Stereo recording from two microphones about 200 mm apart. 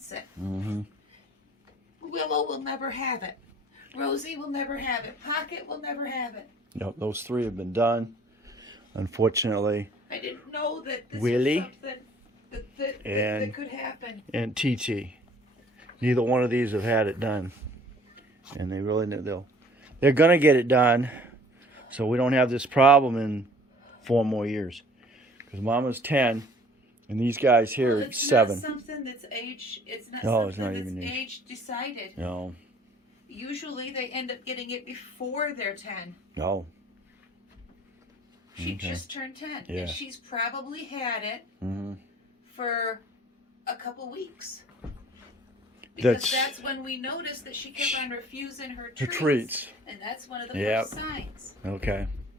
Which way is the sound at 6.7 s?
10° right (ahead or behind).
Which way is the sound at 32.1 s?
10° right (ahead or behind).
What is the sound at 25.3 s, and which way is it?
Speech, 10° right (ahead or behind).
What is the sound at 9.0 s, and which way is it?
Speech, 15° right (ahead or behind).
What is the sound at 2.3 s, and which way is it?
A man's voice, 40° left (ahead or behind).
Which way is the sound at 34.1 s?
30° left (ahead or behind).